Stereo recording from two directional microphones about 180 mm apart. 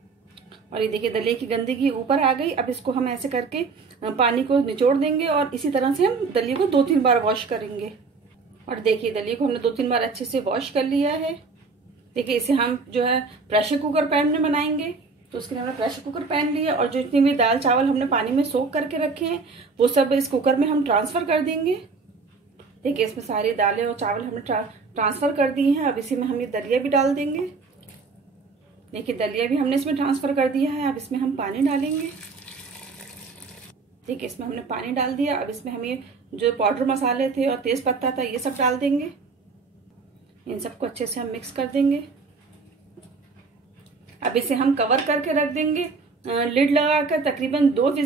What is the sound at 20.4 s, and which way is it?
A woman's voice, 35° right (ahead or behind).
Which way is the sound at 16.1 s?
30° right (ahead or behind).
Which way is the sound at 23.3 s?
40° right (ahead or behind).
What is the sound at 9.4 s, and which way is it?
Speech, 45° right (ahead or behind).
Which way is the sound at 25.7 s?
50° right (ahead or behind).